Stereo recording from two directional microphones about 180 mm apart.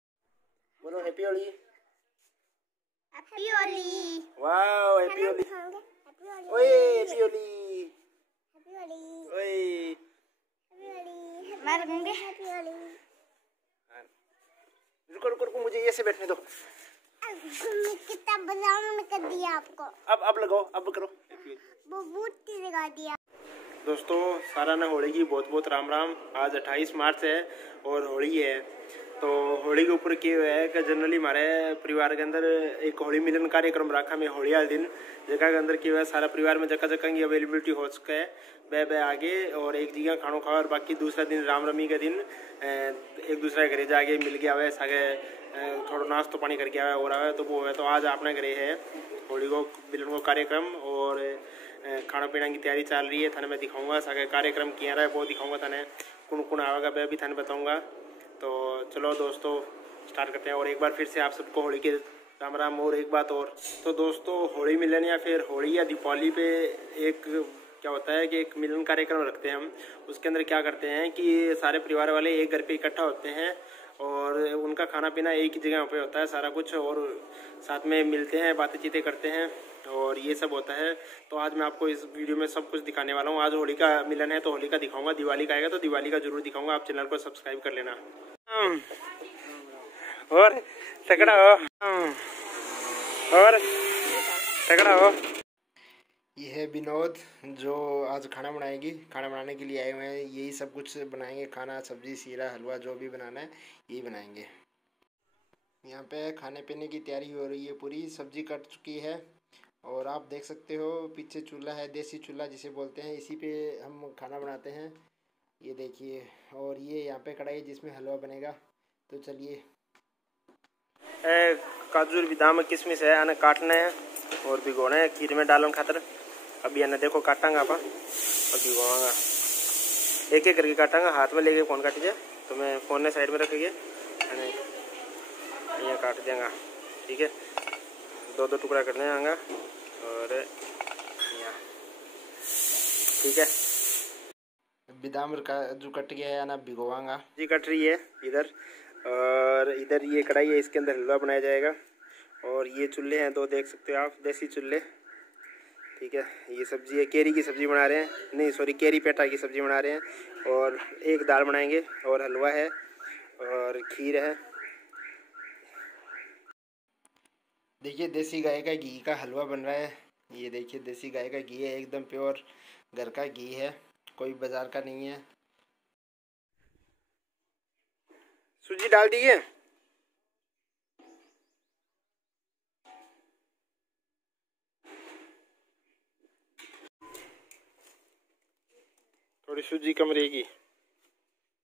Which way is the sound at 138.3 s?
10° left (ahead or behind).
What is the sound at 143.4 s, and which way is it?
A man's voice, 10° left (ahead or behind).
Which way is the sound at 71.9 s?
5° left (ahead or behind).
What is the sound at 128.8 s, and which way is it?
Speech, 5° left (ahead or behind).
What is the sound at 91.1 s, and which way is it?
Speech, 5° left (ahead or behind).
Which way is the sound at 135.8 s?
10° left (ahead or behind).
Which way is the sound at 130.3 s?
15° left (ahead or behind).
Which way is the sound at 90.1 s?
30° left (ahead or behind).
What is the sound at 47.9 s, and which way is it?
Speech, centre (ahead or behind).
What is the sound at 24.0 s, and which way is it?
A man's voice, 5° left (ahead or behind).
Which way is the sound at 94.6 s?
15° left (ahead or behind).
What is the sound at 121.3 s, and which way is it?
A man's voice, 10° left (ahead or behind).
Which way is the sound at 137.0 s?
10° left (ahead or behind).